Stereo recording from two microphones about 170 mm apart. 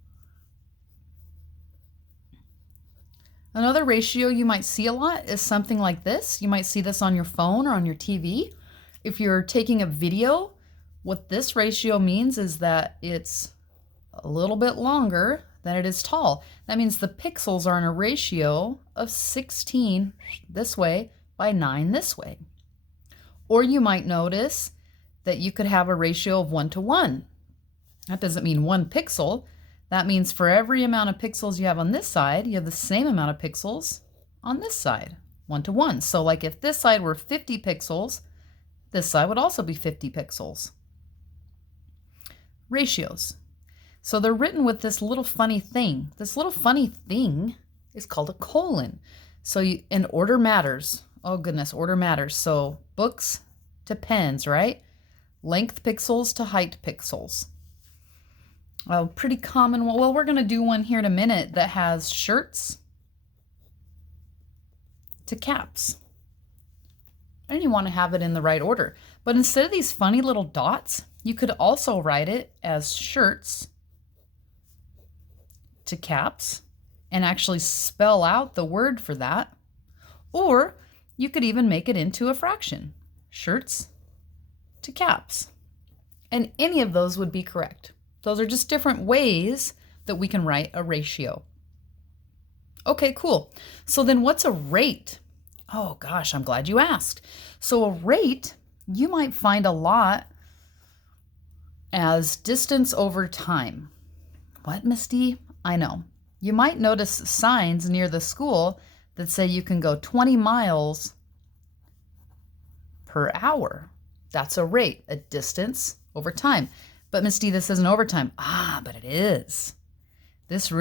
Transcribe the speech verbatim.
Another ratio you might see a lot is something like this. You might see this on your phone or on your T V. If you're taking a video, what this ratio means is that it's a little bit longer than it is tall. That means the pixels are in a ratio of sixteen this way by nine this way. Or you might notice that you could have a ratio of one to one. That doesn't mean one pixel. That means for every amount of pixels you have on this side, you have the same amount of pixels on this side, one to one. So like if this side were fifty pixels, this side would also be fifty pixels. Ratios. So they're written with this little funny thing. This little funny thing is called a colon. So you, and order matters. Oh goodness, order matters. So books to pens, right? Length pixels to height pixels. A pretty common one. Well, we're going to do one here in a minute that has shirts to caps. And you want to have it in the right order. But instead of these funny little dots, you could also write it as shirts to caps and actually spell out the word for that. Or you could even make it into a fraction. Shirts to caps. And any of those would be correct. Those are just different ways that we can write a ratio. Okay, cool. So then what's a rate? Oh gosh, I'm glad you asked. So a rate, you might find a lot as distance over time. What, Misty? I know. You might notice signs near the school that say you can go twenty miles per hour. That's a rate, a distance over time. But Misty, this isn't overtime. Ah, but it is. This really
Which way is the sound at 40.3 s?
30° left (ahead or behind).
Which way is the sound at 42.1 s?
25° left (ahead or behind).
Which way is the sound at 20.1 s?
30° left (ahead or behind).